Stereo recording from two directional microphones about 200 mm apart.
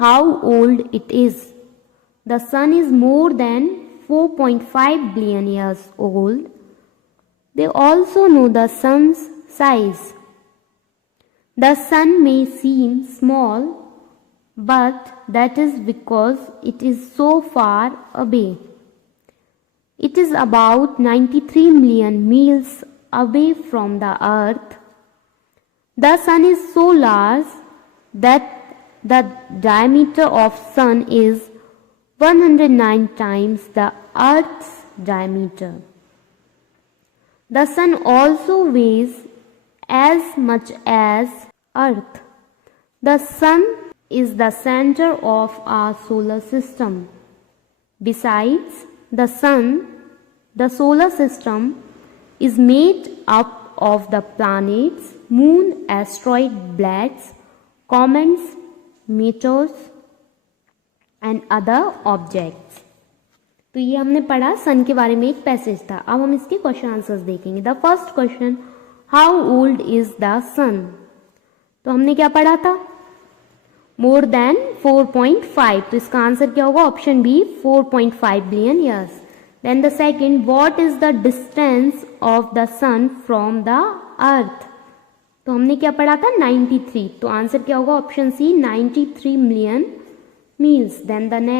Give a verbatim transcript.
how old it is. The sun is more than four point five billion years old. They also know the sun's size. The sun may seem small, but that is because it is so far away. It is about ninety-three million miles away from the earth. The sun is so large that the diameter of sun is one hundred nine times the earth's diameter. The sun also weighs as much as earth. The sun is the center of our solar system. Besides the sun, the solar system is made up of the planets, moon, asteroid belts, comets, meteors and other objects. तो ये हमने पढ़ा सन के बारे में एक passage था. अब हम इसके क्वेश्चन आंसर्स देखेंगे. The first question, how old is the सन? तो हमने क्या पढ़ा था? More than four point five. तो इसका आंसर क्या होगा? Option B, four point five billion years. Then the second, what is the distance of the sun from the earth? तो हमने क्या पढ़ा था? Ninety three. तो आंसर क्या होगा? Option C, ninety three million meals. Then the next,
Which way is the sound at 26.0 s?
45° left (ahead or behind).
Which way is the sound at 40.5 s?
50° left (ahead or behind).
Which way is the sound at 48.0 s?
50° left (ahead or behind).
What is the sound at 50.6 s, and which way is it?
A woman's voice, 50° left (ahead or behind).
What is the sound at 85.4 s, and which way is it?
A woman's voice, 50° left (ahead or behind).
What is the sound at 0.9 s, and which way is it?
A woman's voice, 50° left (ahead or behind).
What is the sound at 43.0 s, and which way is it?
A woman's voice, 45° left (ahead or behind).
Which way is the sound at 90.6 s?
50° left (ahead or behind).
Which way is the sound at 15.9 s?
50° left (ahead or behind).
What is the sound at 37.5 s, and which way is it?
A woman's voice, 50° left (ahead or behind).